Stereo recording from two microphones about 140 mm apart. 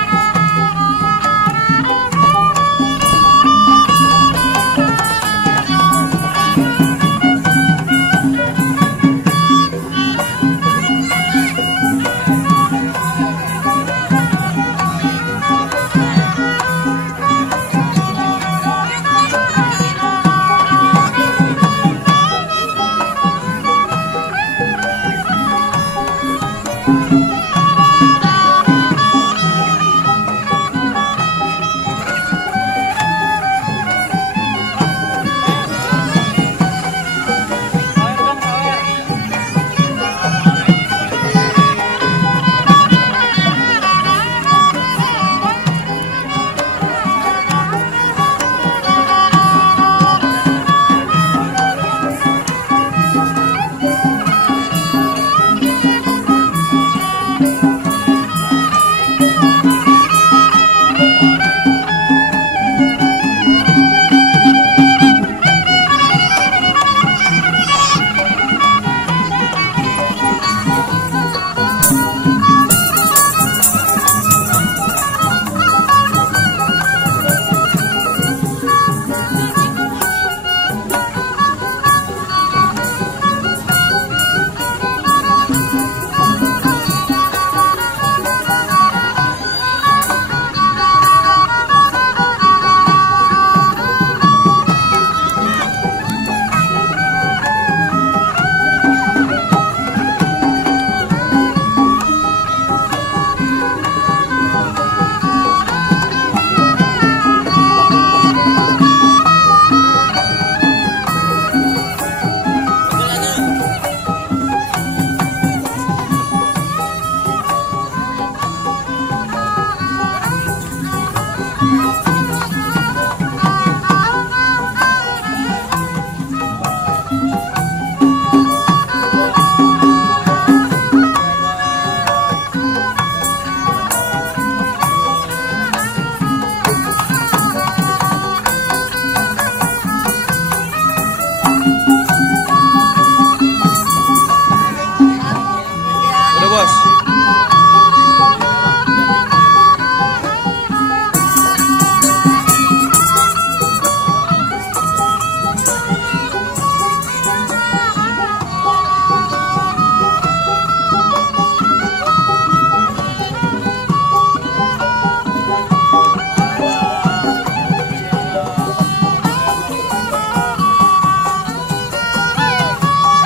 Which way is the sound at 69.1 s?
45° left (ahead or behind).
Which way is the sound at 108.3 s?
25° left (ahead or behind).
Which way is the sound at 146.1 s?
5° right (ahead or behind).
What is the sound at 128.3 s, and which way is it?
Music, 20° left (ahead or behind).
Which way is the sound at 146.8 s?
25° left (ahead or behind).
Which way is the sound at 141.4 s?
25° left (ahead or behind).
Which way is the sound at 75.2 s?
25° left (ahead or behind).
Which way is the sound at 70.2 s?
35° left (ahead or behind).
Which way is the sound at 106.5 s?
20° left (ahead or behind).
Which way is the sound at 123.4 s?
20° left (ahead or behind).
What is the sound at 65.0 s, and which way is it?
Music, 60° left (ahead or behind).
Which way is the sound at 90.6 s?
25° left (ahead or behind).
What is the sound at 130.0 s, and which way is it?
Music, 20° left (ahead or behind).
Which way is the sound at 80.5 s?
25° left (ahead or behind).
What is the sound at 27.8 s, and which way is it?
Music, 45° left (ahead or behind).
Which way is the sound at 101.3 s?
25° left (ahead or behind).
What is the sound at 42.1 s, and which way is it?
Music, 55° left (ahead or behind).